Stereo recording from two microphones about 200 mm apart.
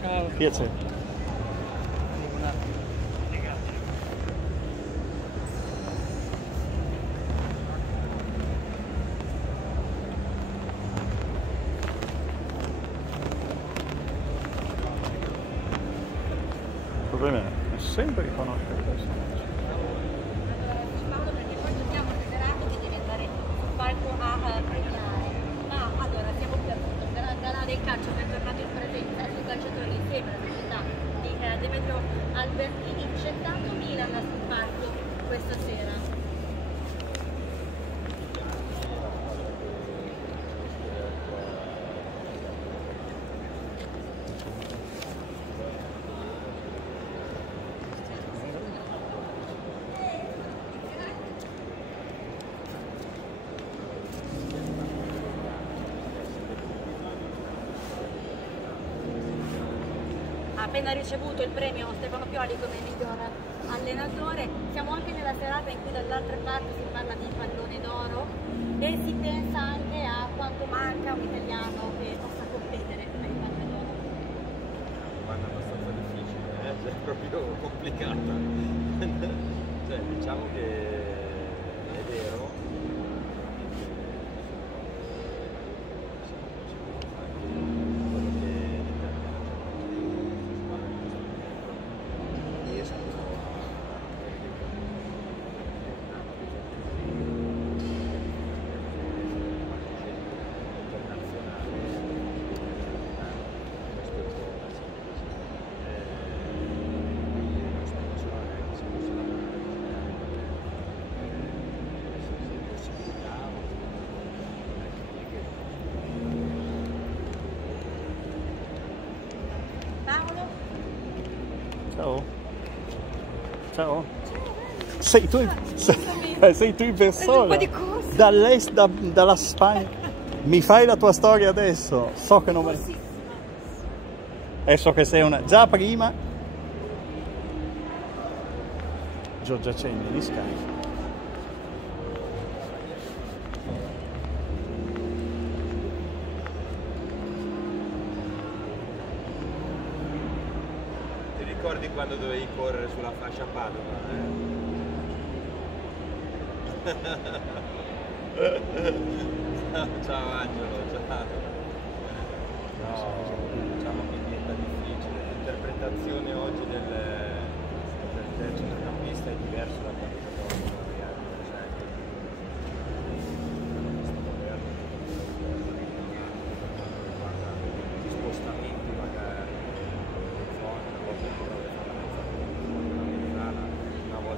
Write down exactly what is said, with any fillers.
vierzehn. Il problema è sempre riconoscere questo. Paolo, perché poi dobbiamo liberato che deve andare sul palco a premiare. Ma allora siamo qui appunto nella gala del calcio che è tornato in presenza sui calciatori insieme alla società di eh, Demetrio Albertini. C'è tanto Milan sul palco questa sera. Ha appena ricevuto il premio Stefano Pioli come miglior allenatore. Siamo anche nella serata in cui dall'altra parte si parla di pallone d'oro e si pensa anche a quanto manca un italiano che possa competere per il pallone d'oro. È una abbastanza difficile, eh? Cioè, è proprio complicata. Cioè, diciamo che è vero. Ciao. Ciao. Sei tu, sei, sei tu in persona. Dall'est, da, dalla Spagna. Mi fai la tua storia adesso? So che non me... Adesso che sei una... Già prima... Giorgia Cenni di Sky. Ricordi quando dovevi correre sulla fascia Padova? Eh? Ciao Angelo, ciao. No, diciamo che diventa difficile. L'interpretazione oggi del, del centrocampista è diversa da quando giocavamo noi anni recenti. Gli spostamenti magari.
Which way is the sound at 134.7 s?
25° right (ahead or behind).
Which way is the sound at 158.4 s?
Centre (ahead or behind).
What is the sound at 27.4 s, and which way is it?
Vehicle, centre (ahead or behind).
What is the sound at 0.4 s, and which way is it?
Speech, 20° right (ahead or behind).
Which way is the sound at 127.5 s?
Centre (ahead or behind).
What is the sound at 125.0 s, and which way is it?
Speech, 20° right (ahead or behind).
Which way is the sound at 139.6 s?
15° right (ahead or behind).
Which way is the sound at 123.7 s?
10° right (ahead or behind).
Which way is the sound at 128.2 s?
20° right (ahead or behind).